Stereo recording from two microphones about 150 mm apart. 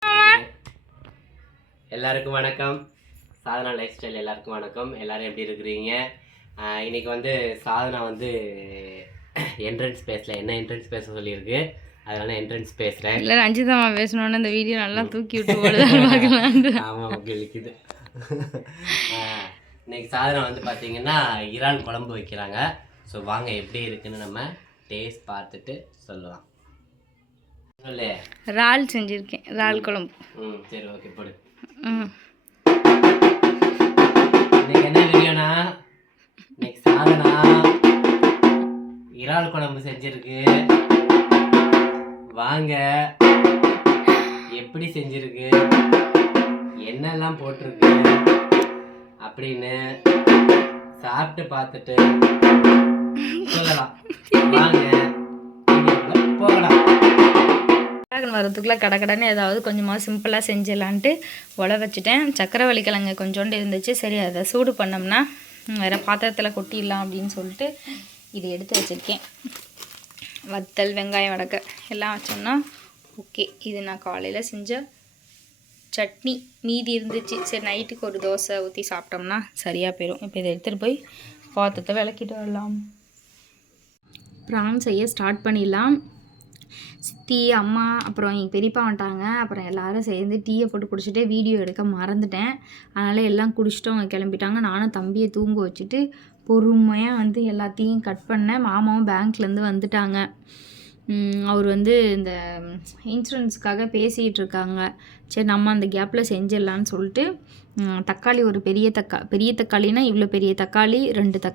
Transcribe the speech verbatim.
எல்லாருக்கும் வணக்கம். Sadhana life style எல்லாருக்கும் வணக்கம். எல்லோரும் எப்படி இருக்கிறீங்க? இன்றைக்கி வந்து சாதனா வந்து என்ட்ரன்ஸ் பேசல, என்ன என்ட்ரன்ஸ் பேச சொல்லியிருக்கு, அதனால என்ட்ரன்ஸ் பேசுகிறேன். இல்லை ரஞ்சிதாமா பேசணுன்னு இந்த வீடியோ நல்லா தூக்கி விட்டு ஓடுதான். ஆமாம் கேள்விக்குது. இன்னைக்கு சாதனா வந்து பார்த்தீங்கன்னா இறால் குழம்பு வைக்கிறாங்க. ஸோ வாங்க எப்படி இருக்குன்னு நம்ம டேஸ்ட் பார்த்துட்டு சொல்லலாம். சொல்லு. இறால் செஞ்சுருக்கேன், இறால் குழம்பு. ம் சரி ஓகே போடு. ம் இன்னைக்கு என்ன வீடியோனா, இன்னைக்கு சாதனா இறால் குழம்பு செஞ்சிருக்கு. வாங்க எப்படி செஞ்சிருக்கு, என்னெல்லாம் போட்டிருக்கு அப்படின்னு சாப்பிட்டு பார்த்துட்டு சொல்லலாம். வாங்க போகலாம். வரதுக்குள்ளே கடை கடைன்னு ஏதாவது கொஞ்சமாக சிம்பிளாக செஞ்சிடலான்ட்டு உழ வச்சுட்டேன். சக்கரவள்ளி கிழங்கு கொஞ்சோண்டு இருந்துச்சு, சரி அதை சூடு பண்ணோம்னா வேறு பாத்திரத்தில் கொட்டிடலாம் அப்படின்னு சொல்லிட்டு இதை எடுத்து வச்சுருக்கேன். வத்தல், வெங்காயம், வடக்க எல்லாம் வச்சோம்னா ஓகே. இது நான் காலையில் செஞ்ச சட்னி மீதி இருந்துச்சு, சரி நைட்டுக்கு ஒரு தோசை ஊற்றி சாப்பிட்டோம்னா சரியாக போயிடும். இப்போ இதை எடுத்துகிட்டு போய் பாத்திரத்தை விளக்கிட்டு வரலாம். ப்ரான் செய்ய ஸ்டார்ட் பண்ணிடலாம். சித்தி, அம்மா, அப்புறம் எங்கள் பெரியப்பா வந்துட்டாங்க. அப்புறம் எல்லோரும் சேர்ந்து டீயை போட்டு குடிச்சிட்டு வீடியோ எடுக்க மறந்துட்டேன். அதனால் எல்லாம் குடிச்சிட்டு அவங்க கிளம்பிட்டாங்க. நானும் தம்பியை தூங்க வச்சுட்டு பொறுமையாக வந்து எல்லாத்தையும் கட் பண்ணேன். மாமாவும் பேங்க்லேருந்து வந்துட்டாங்க. அவர் வந்து இந்த இன்சூரன்ஸுக்காக பேசிகிட்டு இருக்காங்க. சரி நம்ம அந்த கேப்பில் செஞ்சிடலான்னு சொல்லிட்டு தக்காளி, ஒரு பெரிய தக்கா பெரிய தக்காளினா இவ்வளோ பெரிய தக்காளி, ரெண்டு தக்காளி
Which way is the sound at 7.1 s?
40° left (ahead or behind).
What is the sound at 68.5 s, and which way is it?
Speech, 30° left (ahead or behind).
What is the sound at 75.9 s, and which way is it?
A woman's voice, centre (ahead or behind).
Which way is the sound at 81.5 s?
10° left (ahead or behind).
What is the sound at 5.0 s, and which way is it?
Speech, 30° left (ahead or behind).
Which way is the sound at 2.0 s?
40° left (ahead or behind).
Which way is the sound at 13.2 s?
5° right (ahead or behind).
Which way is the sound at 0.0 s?
5° left (ahead or behind).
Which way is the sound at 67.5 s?
5° left (ahead or behind).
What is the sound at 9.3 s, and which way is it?
Speech, 40° left (ahead or behind).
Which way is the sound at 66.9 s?
20° left (ahead or behind).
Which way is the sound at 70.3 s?
10° left (ahead or behind).